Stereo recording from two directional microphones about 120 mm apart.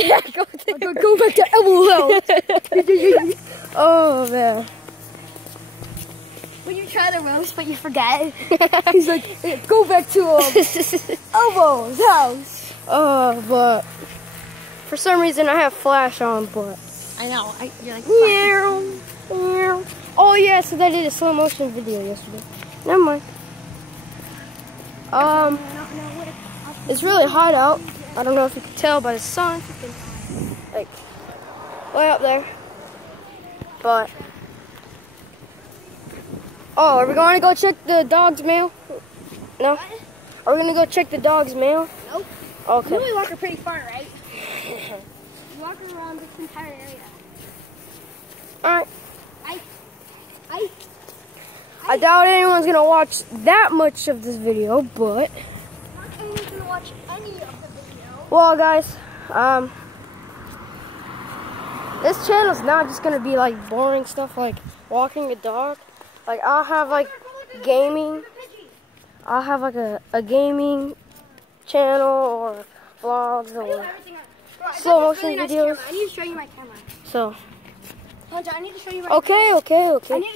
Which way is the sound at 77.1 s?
60° right (ahead or behind).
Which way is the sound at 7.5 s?
35° right (ahead or behind).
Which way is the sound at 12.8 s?
40° right (ahead or behind).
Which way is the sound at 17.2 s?
35° right (ahead or behind).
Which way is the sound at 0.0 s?
35° right (ahead or behind).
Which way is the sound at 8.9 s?
20° right (ahead or behind).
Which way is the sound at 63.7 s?
50° right (ahead or behind).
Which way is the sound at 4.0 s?
35° right (ahead or behind).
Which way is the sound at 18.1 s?
20° right (ahead or behind).